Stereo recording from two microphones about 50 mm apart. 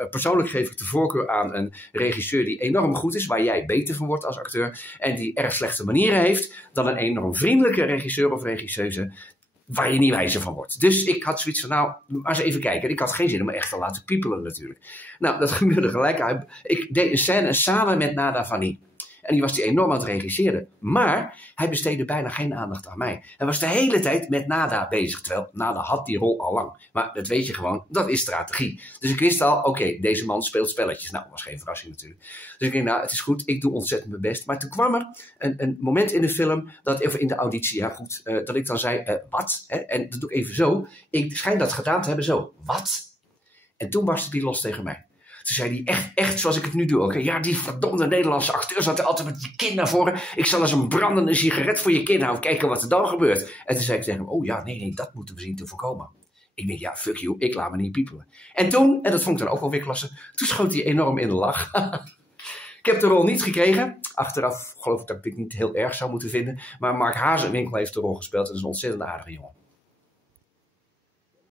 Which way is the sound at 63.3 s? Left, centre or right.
Left.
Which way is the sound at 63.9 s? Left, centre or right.
Left.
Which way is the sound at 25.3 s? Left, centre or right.
Left.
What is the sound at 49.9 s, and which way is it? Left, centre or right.
Speech, centre.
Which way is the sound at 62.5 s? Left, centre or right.
Left.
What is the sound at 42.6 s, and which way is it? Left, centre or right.
Speech, centre.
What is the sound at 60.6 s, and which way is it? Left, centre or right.
Speech, left.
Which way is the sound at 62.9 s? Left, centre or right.
Left.